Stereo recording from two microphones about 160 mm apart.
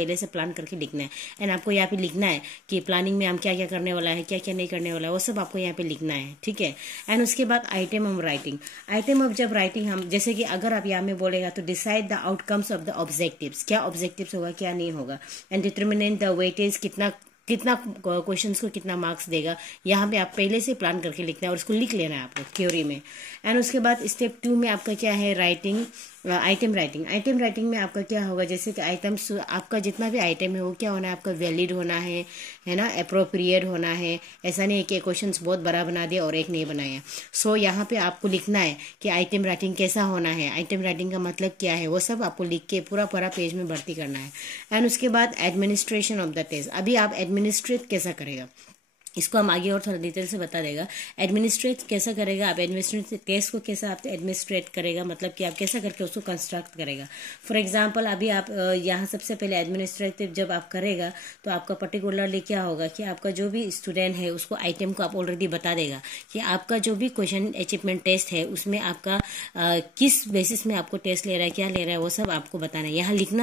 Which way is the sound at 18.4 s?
55° right (ahead or behind).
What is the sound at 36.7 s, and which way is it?
A woman's voice, 55° right (ahead or behind).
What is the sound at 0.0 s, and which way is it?
Speech, 55° right (ahead or behind).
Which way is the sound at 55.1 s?
55° right (ahead or behind).